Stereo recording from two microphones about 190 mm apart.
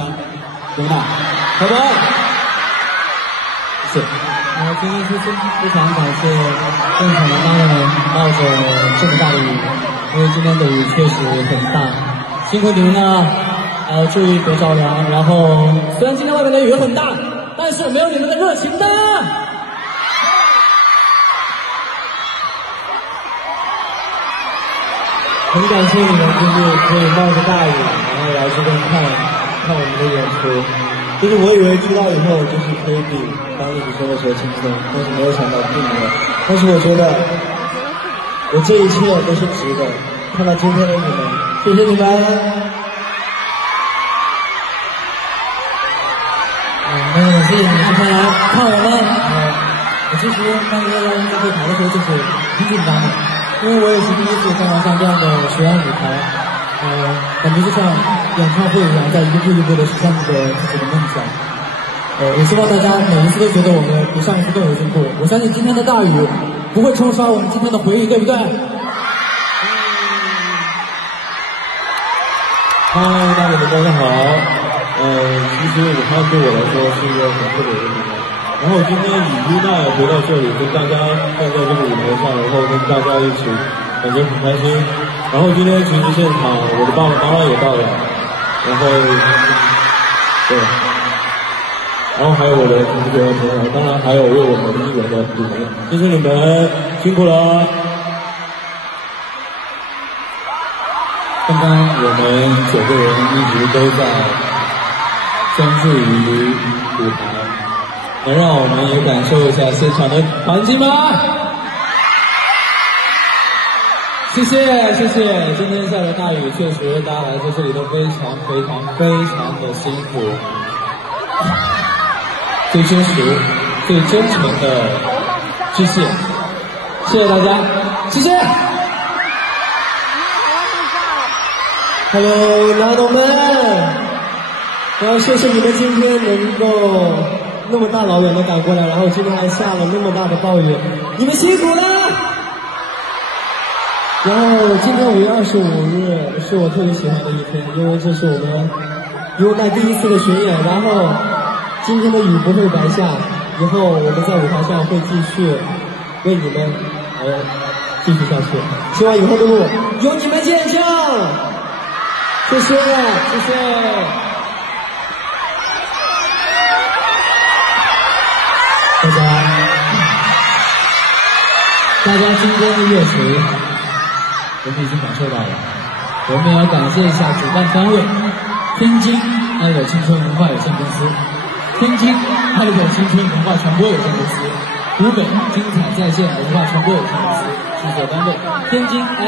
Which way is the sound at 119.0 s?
30° right (ahead or behind).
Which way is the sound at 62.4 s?
30° right (ahead or behind).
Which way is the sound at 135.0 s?
30° right (ahead or behind).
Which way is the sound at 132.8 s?
30° right (ahead or behind).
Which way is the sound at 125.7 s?
30° right (ahead or behind).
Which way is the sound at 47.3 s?
35° right (ahead or behind).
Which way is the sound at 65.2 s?
30° right (ahead or behind).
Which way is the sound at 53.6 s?
35° right (ahead or behind).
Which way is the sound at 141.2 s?
30° right (ahead or behind).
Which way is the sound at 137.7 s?
30° right (ahead or behind).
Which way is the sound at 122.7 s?
30° right (ahead or behind).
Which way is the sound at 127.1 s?
30° right (ahead or behind).